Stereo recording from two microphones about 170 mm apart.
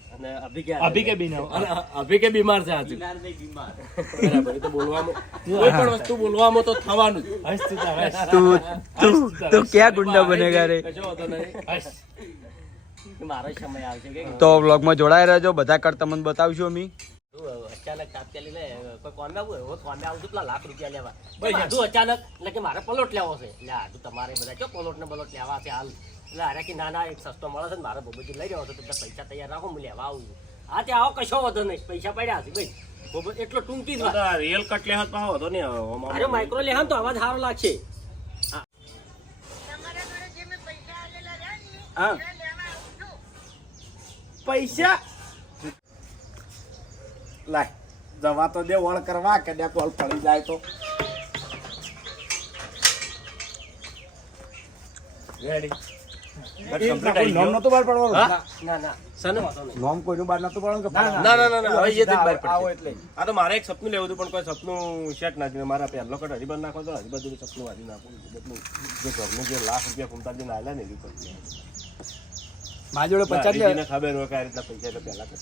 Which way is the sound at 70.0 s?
5° right (ahead or behind).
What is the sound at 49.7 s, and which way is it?
Speech, 45° right (ahead or behind).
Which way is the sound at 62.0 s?
25° left (ahead or behind).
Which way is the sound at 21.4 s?
45° right (ahead or behind).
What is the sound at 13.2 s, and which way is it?
A man's voice, centre (ahead or behind).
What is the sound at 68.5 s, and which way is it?
Speech, 65° left (ahead or behind).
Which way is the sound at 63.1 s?
Centre (ahead or behind).